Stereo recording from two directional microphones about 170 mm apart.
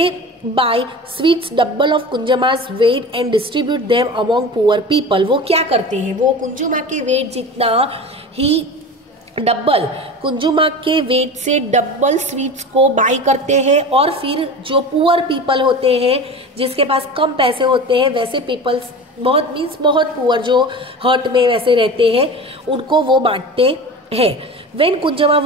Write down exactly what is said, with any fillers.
buy sweets double of कुंजमा's weight and distribute them among poor people. वो क्या करते हैं, वो कुंजुमा के वेट जितना ही डबल कुंजुमा के वेट से डबल स्वीट्स को बाय करते हैं और फिर जो पुअर पीपल होते हैं जिसके पास कम पैसे होते हैं, वैसे पीपल्स बहुत मीन्स बहुत पुअर जो हर्ट में वैसे रहते हैं, उनको वो बांटते हैं. When कुंजमा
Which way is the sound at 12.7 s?
45° right (ahead or behind).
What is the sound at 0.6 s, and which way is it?
A woman's voice, 30° right (ahead or behind).